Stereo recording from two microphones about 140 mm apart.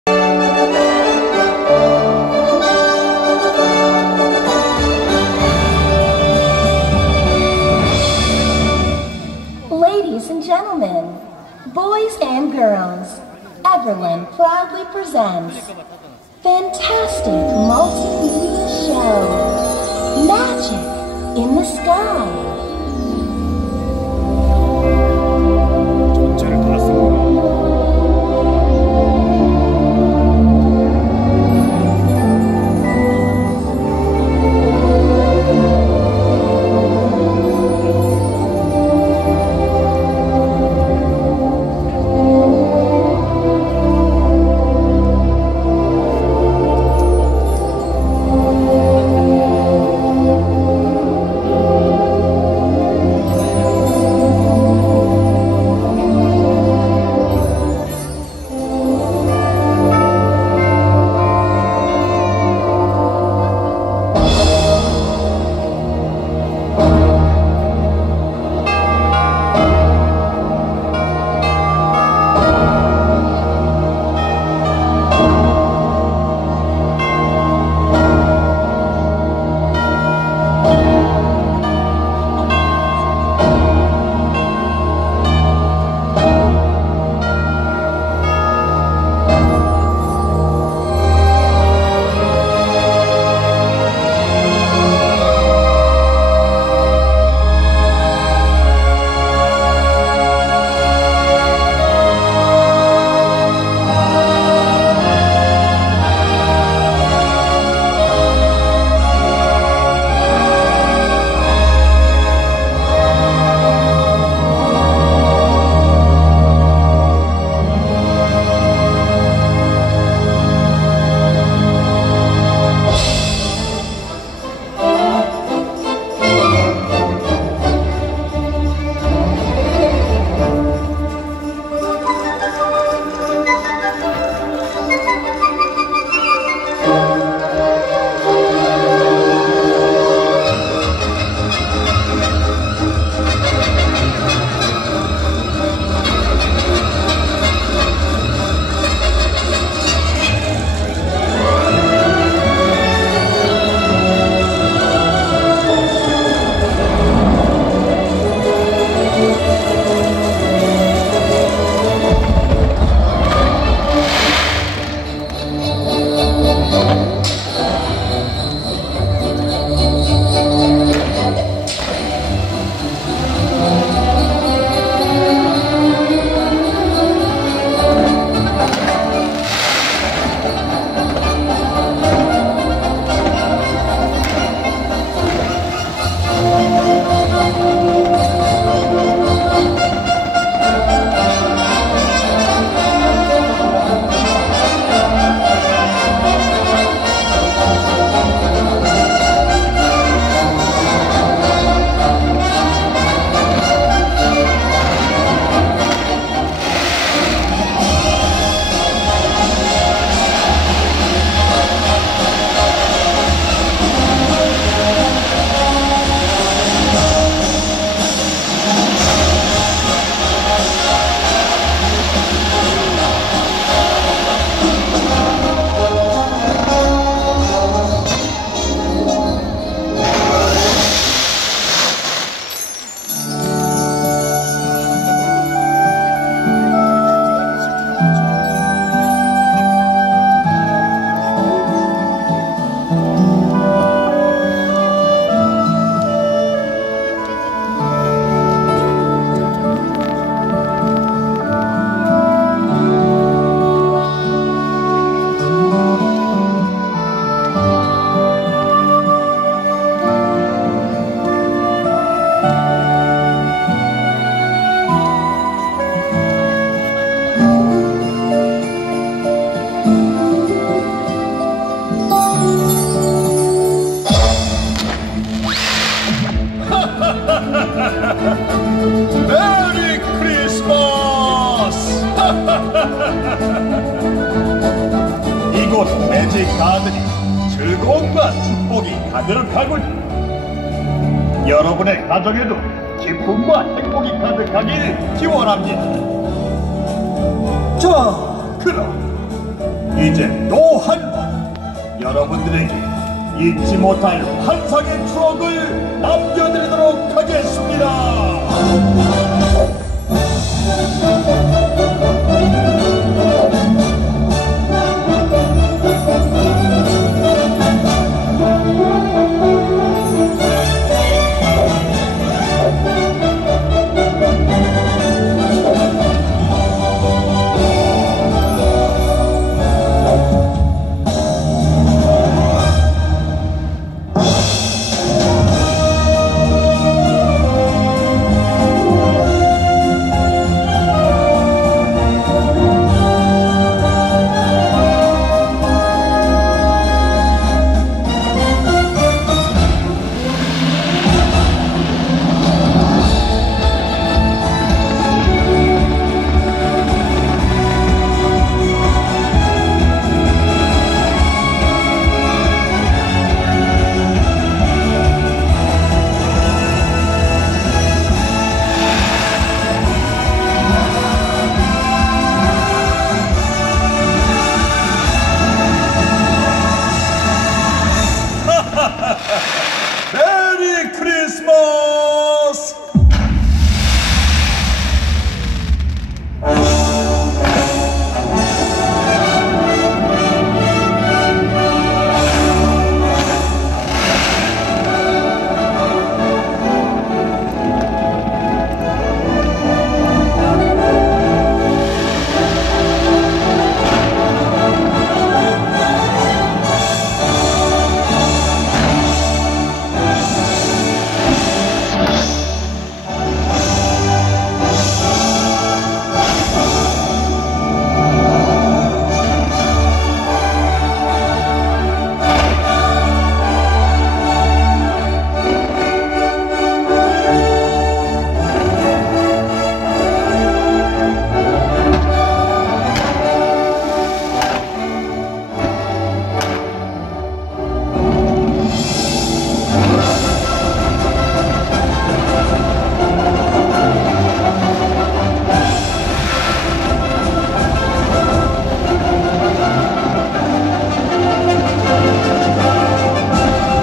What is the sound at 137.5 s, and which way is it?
Music, 35° right (ahead or behind).